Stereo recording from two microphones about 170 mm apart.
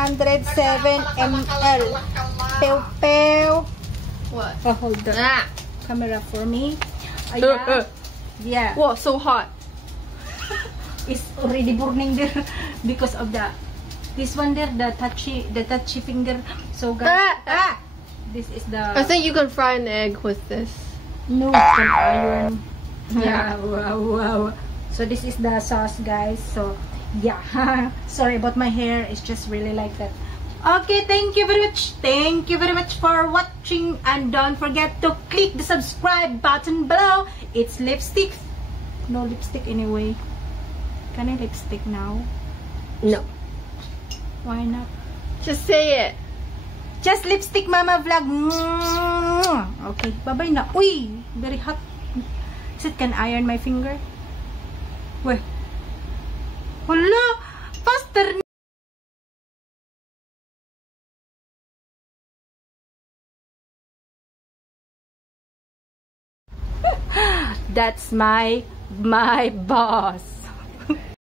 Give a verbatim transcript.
one hundred seven milliliters. Pew pew. What? Oh, hold the ah. camera for me. Uh, yeah. Uh, uh. yeah. Wow, so hot. It's already burning there because of the this one there, the touchy, the touchy finger. So guys, ah, ah. this is the. I think you can fry an egg with this. No, you can iron. Yeah. Wow, wow. So this is the sauce, guys. So yeah. Sorry about my hair. It's just really like that. Okay, thank you very much. Thank you very much for watching, and don't forget to click the subscribe button below. It's lipstick. No lipstick anyway. Can I lipstick now? No. Why not? Just say it. Just lipstick mama vlog. Okay, bye-bye na. Uy, very hot. Is it can iron my finger? Where? Hello, faster. That's my my boss.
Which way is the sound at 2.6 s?
20° left (ahead or behind).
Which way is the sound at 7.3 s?
5° left (ahead or behind).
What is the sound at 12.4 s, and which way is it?
A woman's voice, 5° left (ahead or behind).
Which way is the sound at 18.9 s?
Centre (ahead or behind).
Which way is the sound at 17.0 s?
10° left (ahead or behind).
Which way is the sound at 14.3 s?
5° left (ahead or behind).